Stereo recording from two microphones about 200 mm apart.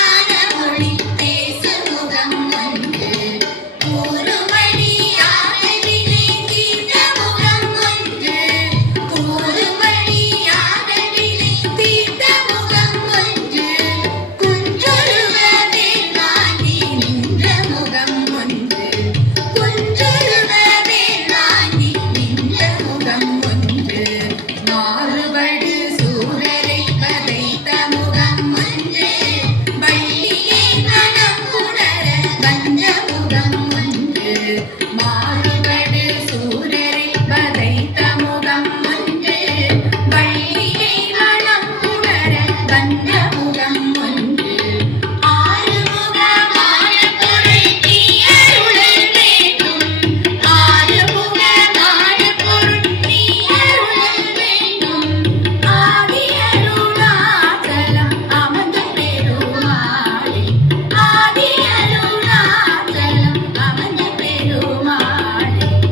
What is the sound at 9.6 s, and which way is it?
Music, 55° right (ahead or behind).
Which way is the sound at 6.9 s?
60° right (ahead or behind).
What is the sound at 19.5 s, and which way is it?
Music, 55° right (ahead or behind).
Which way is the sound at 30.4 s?
55° right (ahead or behind).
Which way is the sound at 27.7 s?
55° right (ahead or behind).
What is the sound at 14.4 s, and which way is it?
Music, 55° right (ahead or behind).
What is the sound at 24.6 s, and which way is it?
Music, 55° right (ahead or behind).